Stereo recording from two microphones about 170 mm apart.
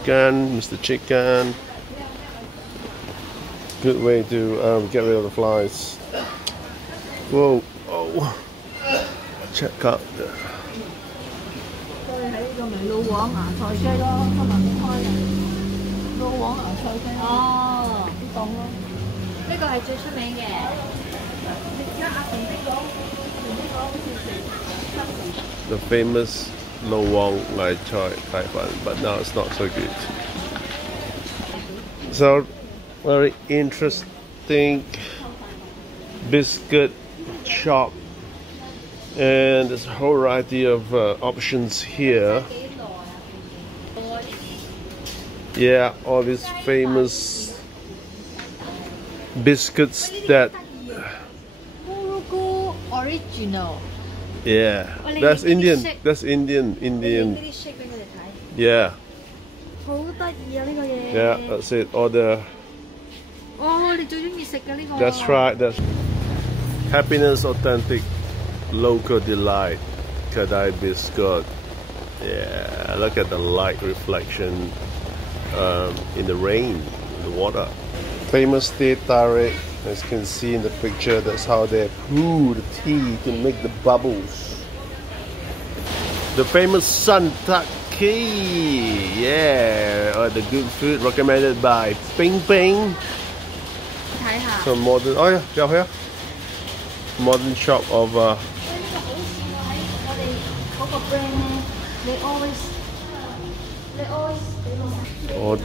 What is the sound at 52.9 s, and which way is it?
A woman's voice, 20° left (ahead or behind).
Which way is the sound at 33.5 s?
15° right (ahead or behind).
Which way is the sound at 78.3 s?
Centre (ahead or behind).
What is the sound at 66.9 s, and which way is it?
Speech, 15° right (ahead or behind).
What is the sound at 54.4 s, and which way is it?
Speech, 10° right (ahead or behind).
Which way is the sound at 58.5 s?
10° right (ahead or behind).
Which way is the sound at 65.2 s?
5° left (ahead or behind).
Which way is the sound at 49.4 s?
10° right (ahead or behind).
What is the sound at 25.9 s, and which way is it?
Speech, centre (ahead or behind).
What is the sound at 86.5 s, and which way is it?
Speech, 10° right (ahead or behind).